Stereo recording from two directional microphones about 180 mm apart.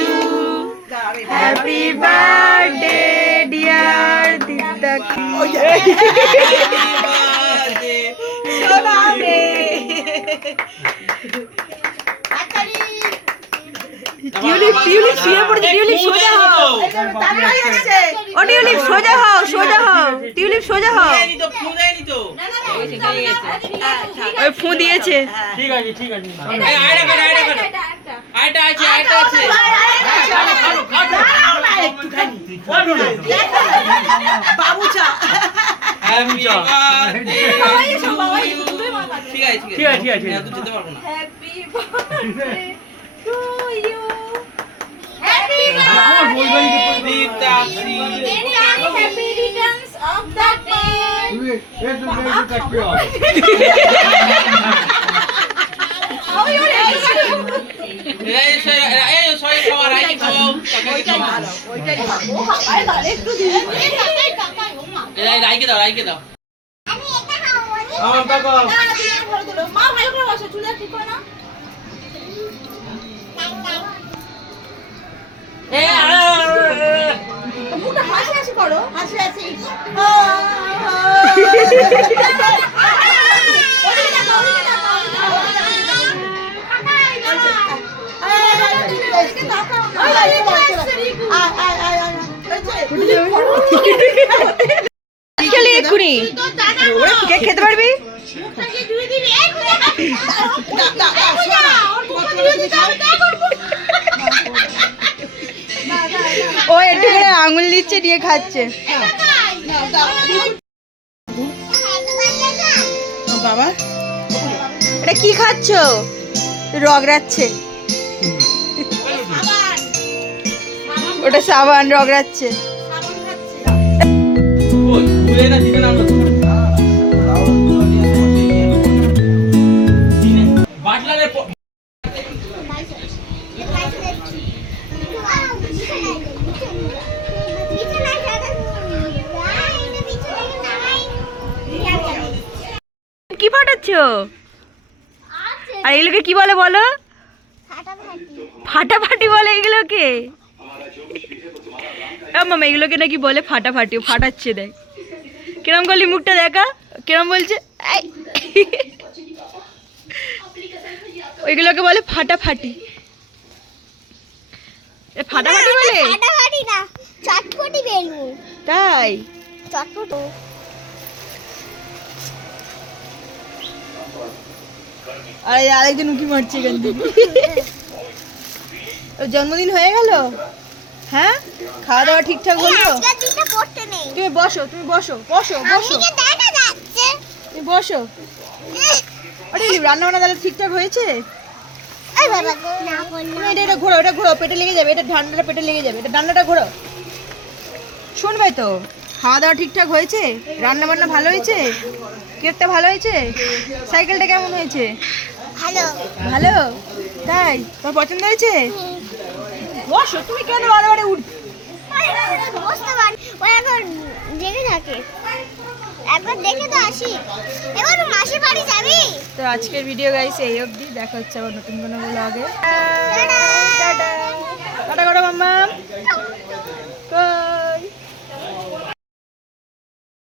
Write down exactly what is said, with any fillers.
Happy birthday, dear Diddaki. Oh, yeah. Happy birthday. Tulip tulip শুয়ে পড়ে tulip সোজা হও ও টিউলিপ সোজা হও সোজা হও টিউলিপ সোজা হও এই তো ফু দেয়নি তো ওই ফু দিয়েছে ঠিক আছে ঠিক আছে এই আইডা কাট আইডা কাট আইডা আছে আইডা আছে খাও খাও দাঁড়াও না একটুখানি বাবুচা হ্যাপি বার্থডে ঠিক আছে ঠিক আছে ঠিক আছে আমি তো যেতে পারবো না happy birthday to you Happy birthday, Didaki. Many happy returns of the day. How are you? Hey, sorry, hey, sorry, খাওয়া রাইট খাও। ওইটাই ভালো, ওইটাই ভালো। ও খাই ভালো একটু দিন। কাকাই কাকাই ও মা। এই রাইকে দাও, রাইকে দাও। আমি এটা খাবো নি। আমার কাকা। না না তুমি ধরে দিলো। মা ভালো করে বসো, চুলে ঠিক করে না। এ মুখটা হাসি হাসি করো হাসি হাসি এক্ষুনি খেতে পারবি ও একটু করে আঙুল দিচ্ছে দিয়ে খাচ্ছে বাবা এটা কি খাচ্ছ রগড়াচ্ছে ওটা সাবান রগড়াচ্ছে কি ফাটাচ্ছ আর এগুলোকে কি বলে বলো ফাটাফাটি বলে এগুলোকে মামা এগুলোকে নাকি বলে ফাটাফাটি ফাটাচ্ছে দেখ কিরম করলি মুখটা দেখা কিরম বলছে ওইগুলোকে বলে ফাটাফাটি ফাটাফাটি বলে ফাটাফাটি না চটপটি বেলুন তাই চটপটি আরে আরেকজন উকি মারছে এখান থেকে ওর জন্মদিন হয়ে গেল হ্যাঁ খাওয়া দাওয়া ঠিকঠাক হলো তুমি বসো তুমি বসো বসো বসো তুমি বসো আরে রান্না বান্না তাহলে ঠিকঠাক হয়েছে এটা এটা ঘোরো এটা ঘোরো পেটে লেগে যাবে এটা ঠান্ডাটা পেটে লেগে যাবে এটা ডান্ডাটা ঘোরো শুনবে তো খাওয়া দাওয়া ঠিকঠাক হয়েছে রান্না বান্না ভালো হয়েছে কেকটা ভালো হয়েছে সাইকেলটা কেমন হয়েছে ভালো ভালো তাই তোর পছন্দ হয়েছে বসো তুমি কেন বারবার উঠ বসতে পার ওই এখন জেগে থাকে একবার দেখে তো আসি এবার মাসির বাড়ি যাবি তো আজকের ভিডিও গাইস এই অবধি দেখা হচ্ছে আবার নতুন কোনো ব্লগে টাটা টাটা টাটা করো মাম্মা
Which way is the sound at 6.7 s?
30° left (ahead or behind).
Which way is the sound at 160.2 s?
5° left (ahead or behind).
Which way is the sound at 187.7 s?
25° right (ahead or behind).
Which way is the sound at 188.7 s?
20° left (ahead or behind).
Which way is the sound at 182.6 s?
15° left (ahead or behind).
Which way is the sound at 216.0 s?
30° left (ahead or behind).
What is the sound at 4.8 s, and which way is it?
Music, 10° right (ahead or behind).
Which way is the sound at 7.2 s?
55° left (ahead or behind).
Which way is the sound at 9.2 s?
40° left (ahead or behind).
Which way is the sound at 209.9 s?
10° right (ahead or behind).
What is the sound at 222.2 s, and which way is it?
A child's voice, 15° right (ahead or behind).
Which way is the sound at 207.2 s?
20° right (ahead or behind).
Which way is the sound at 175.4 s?
20° right (ahead or behind).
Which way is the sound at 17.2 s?
10° left (ahead or behind).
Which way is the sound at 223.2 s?
15° left (ahead or behind).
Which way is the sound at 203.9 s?
20° right (ahead or behind).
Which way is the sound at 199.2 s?
30° right (ahead or behind).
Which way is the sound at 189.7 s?
20° right (ahead or behind).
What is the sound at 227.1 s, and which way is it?
Child singing, 25° right (ahead or behind).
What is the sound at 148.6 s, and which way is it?
A woman's voice, 5° left (ahead or behind).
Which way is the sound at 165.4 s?
40° right (ahead or behind).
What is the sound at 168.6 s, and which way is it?
Speech, 20° right (ahead or behind).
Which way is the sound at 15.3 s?
15° right (ahead or behind).